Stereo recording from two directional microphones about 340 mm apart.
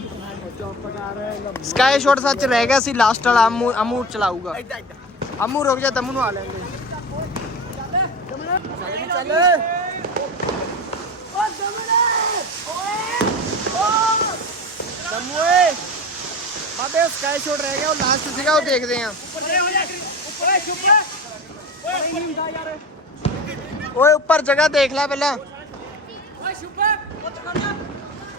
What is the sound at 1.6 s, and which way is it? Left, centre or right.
Speech, centre.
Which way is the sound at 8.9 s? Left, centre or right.
Right.